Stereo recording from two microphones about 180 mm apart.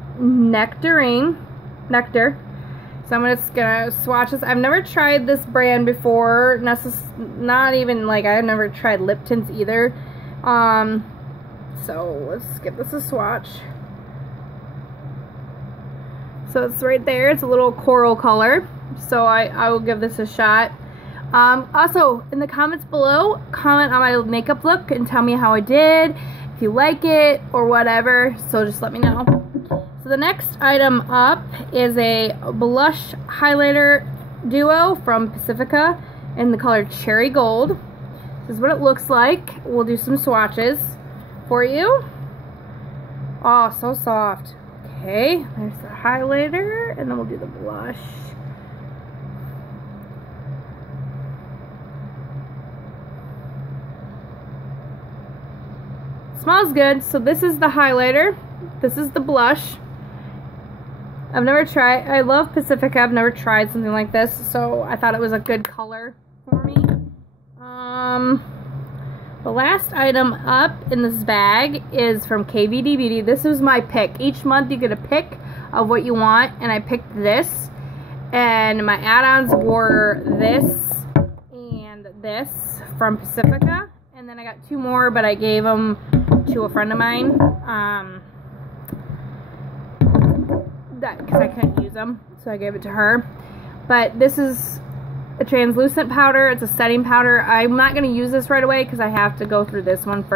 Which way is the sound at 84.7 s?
15° left (ahead or behind).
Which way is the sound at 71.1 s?
25° left (ahead or behind).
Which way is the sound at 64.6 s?
10° left (ahead or behind).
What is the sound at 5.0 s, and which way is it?
A woman's voice, 15° left (ahead or behind).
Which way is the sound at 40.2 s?
25° left (ahead or behind).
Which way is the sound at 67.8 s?
25° left (ahead or behind).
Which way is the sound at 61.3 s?
20° left (ahead or behind).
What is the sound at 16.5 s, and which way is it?
A woman's voice, 5° left (ahead or behind).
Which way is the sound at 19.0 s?
20° left (ahead or behind).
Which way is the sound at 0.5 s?
10° left (ahead or behind).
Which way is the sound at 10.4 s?
25° left (ahead or behind).